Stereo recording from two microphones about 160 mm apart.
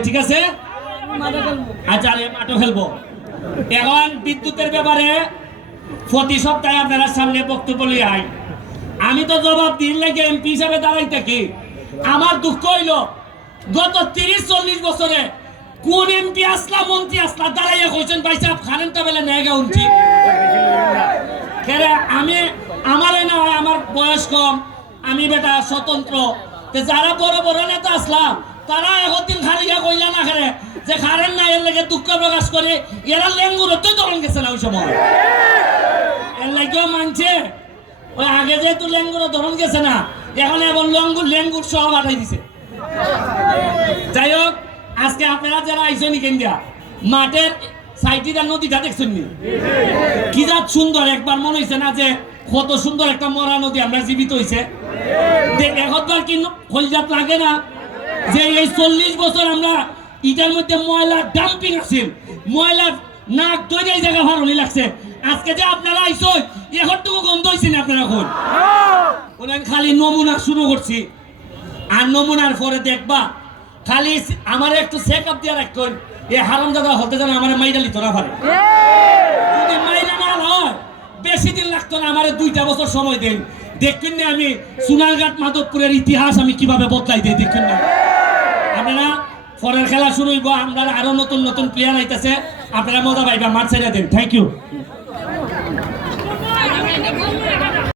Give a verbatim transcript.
ঠিক আছে আচ্ছা মাঠে খেলবো এখন বিদ্যুতের ব্যাপারে প্রতি সপ্তাহে আপনারা সামনে বক্তব্য লিয়ে আই আমি তো জবাব দিন লাগে এমপি হিসাবে দাঁড়াই থাকি আমার দুঃখ হইল গত তিরিশ চল্লিশ বছরে কোন এমপি আসলা মন্ত্রী আসলা দাঁড়াইয়া কইছেন ভাই সাহেব কারেন্টটা বেলা নেগা উঠছি আমি আমার না হয় আমার বয়স কম আমি বেটা স্বতন্ত্র যারা বড় বড় নেতা আসলাম তারা একদিন খালিয়া কইলা না খেলে যে কারেন্ট না এর লাগে দুঃখ প্রকাশ করে এরা লেঙ্গুর তো তখন গেছে না ওই সময় এর লাগেও মানছে ওই আগে যেহেতু লেঙ্গুর ধরন গেছে না এখন এবং লঙ্গুর লেঙ্গুর সহ বাড়াই দিছে যাই হোক আজকে আপনারা যারা আইসেন কেন্দ্রা মাঠের সাইটিটা নদীটা দেখছেন নি কি যা সুন্দর একবার মনে হয়েছে না যে কত সুন্দর একটা মরা নদী আমরা জীবিত হয়েছে একবার কিন্তু খলজাত লাগে না যে এই চল্লিশ বছর আমরা ইটার মধ্যে ময়লা ডাম্পিং আছে ময়লা নাক তৈরি এই জায়গা ভালো লাগছে আজকে যে আপনারা আইসো এখনটুকু গন্ধ হয়েছে না আপনারা এখন ওনার খালি নমুনা শুরু করছি আর নমুনার পরে দেখবা খালি আমার একটু চেক আপ দিয়ে রাখতেন এ হারামজাদা হতে জানা আমার মাইরালি তোরা পারে যদি মাইরা না হয় বেশি দিন লাগতো না আমার দুইটা বছর সময় দেন দেখবেন না আমি সোনারঘাট মাধবপুরের ইতিহাস আমি কিভাবে বদলাই দিই দেখবেন না আপনারা পরের খেলা শুরু হইব আমরা আরো নতুন নতুন প্লেয়ার আইতেছে আপনারা মজা পাইবা মাঠ ছেড়ে দেন থ্যাংক ইউ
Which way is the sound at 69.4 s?
40° left (ahead or behind).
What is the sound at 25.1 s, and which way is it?
A man's voice, 40° left (ahead or behind).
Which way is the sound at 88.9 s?
40° left (ahead or behind).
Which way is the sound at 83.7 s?
40° left (ahead or behind).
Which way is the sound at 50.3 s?
40° left (ahead or behind).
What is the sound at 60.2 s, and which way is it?
A man's voice, 40° left (ahead or behind).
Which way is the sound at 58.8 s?
40° left (ahead or behind).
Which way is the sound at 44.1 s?
40° left (ahead or behind).